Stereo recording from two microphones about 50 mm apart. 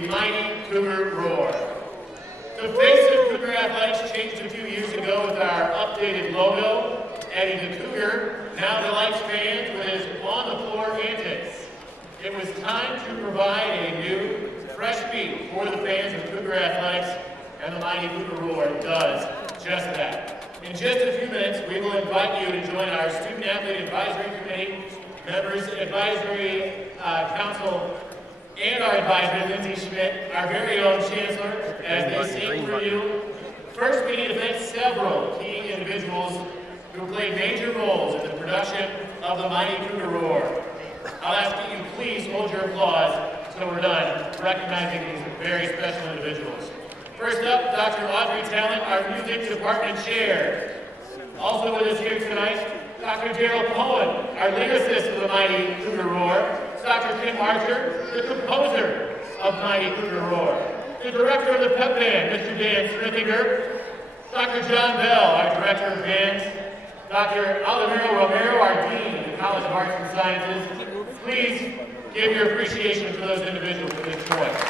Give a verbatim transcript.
mighty Cougar roar. The face of Cougar Athletics changed a few years ago with our updated logo, adding the Cougar now delights fans with his on-the-floor antics. It was time to provide a new, fresh beat for the fans of Cougar Athletics, and the mighty Cougar roar does just that. In just a few minutes, we will invite you to join our Student Athlete Advisory Committee, Members Advisory uh, Council, and our advisor, Lindsay Schmidt, our very own Chancellor, as they sing for you. First, we need to thank several key individuals who played major roles in the production of the mighty Cougar roar. I'll ask that you please hold your applause until we're done recognizing these very special individuals. First up, Doctor Audrey Talent, our Music Department Chair. Also with us here tonight, Doctor Daryl Cohen, our lyricist of the mighty Cougar roar. Doctor Kim Archer, the composer of mighty Cougar roar. The director of the pep band, Mister Dan Smithinger. Doctor John Bell, our director of bands. Doctor Alvaro Romero, our dean of the College of Arts and Sciences. Please give your appreciation to those individuals for this choice.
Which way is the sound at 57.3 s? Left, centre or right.
Centre.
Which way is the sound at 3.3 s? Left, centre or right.
Centre.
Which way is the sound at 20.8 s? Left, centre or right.
Centre.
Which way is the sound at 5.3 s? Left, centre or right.
Centre.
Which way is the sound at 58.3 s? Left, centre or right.
Centre.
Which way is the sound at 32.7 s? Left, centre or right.
Centre.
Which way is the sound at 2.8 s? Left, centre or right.
Centre.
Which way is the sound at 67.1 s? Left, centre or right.
Right.